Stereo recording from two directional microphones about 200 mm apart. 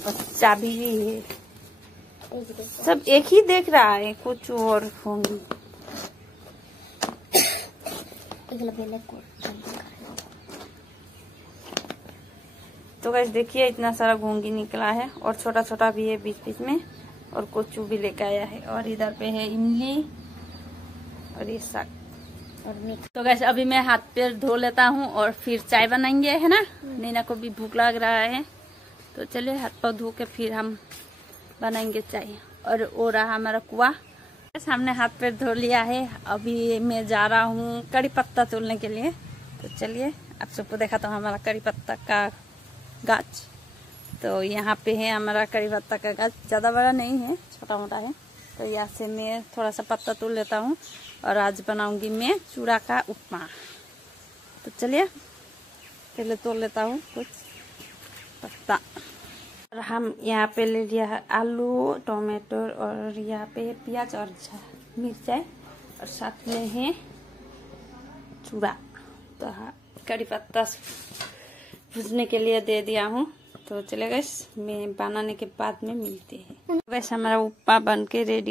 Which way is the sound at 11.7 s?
5° left (ahead or behind).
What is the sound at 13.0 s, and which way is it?
A woman's voice, 5° left (ahead or behind).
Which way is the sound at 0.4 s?
5° left (ahead or behind).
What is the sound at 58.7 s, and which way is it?
Speech, centre (ahead or behind).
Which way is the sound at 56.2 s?
Centre (ahead or behind).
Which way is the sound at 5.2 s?
15° left (ahead or behind).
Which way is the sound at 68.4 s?
Centre (ahead or behind).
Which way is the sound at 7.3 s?
55° left (ahead or behind).